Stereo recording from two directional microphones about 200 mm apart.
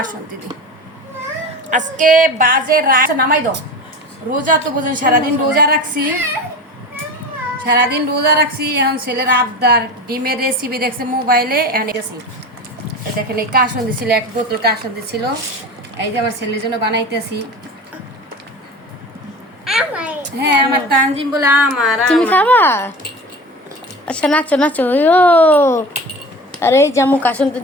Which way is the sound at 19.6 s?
5° right (ahead or behind).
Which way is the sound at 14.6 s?
55° right (ahead or behind).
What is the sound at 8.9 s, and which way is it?
A woman's voice, 50° right (ahead or behind).